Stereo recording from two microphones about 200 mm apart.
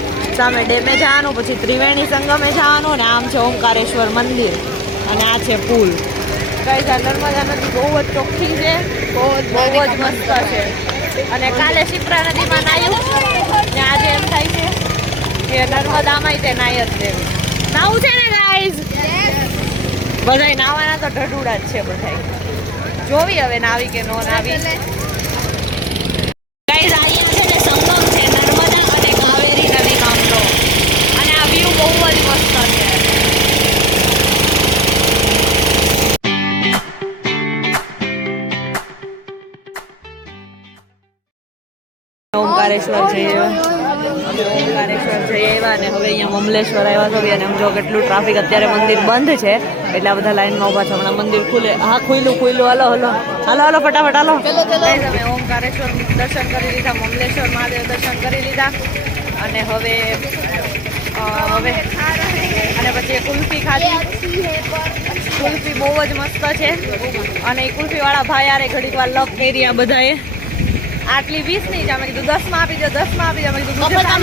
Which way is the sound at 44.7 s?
10° left (ahead or behind).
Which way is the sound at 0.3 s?
15° left (ahead or behind).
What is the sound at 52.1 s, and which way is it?
Speech, 15° right (ahead or behind).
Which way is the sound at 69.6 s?
60° left (ahead or behind).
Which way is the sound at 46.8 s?
10° right (ahead or behind).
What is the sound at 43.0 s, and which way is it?
Speech, 5° left (ahead or behind).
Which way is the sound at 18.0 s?
55° left (ahead or behind).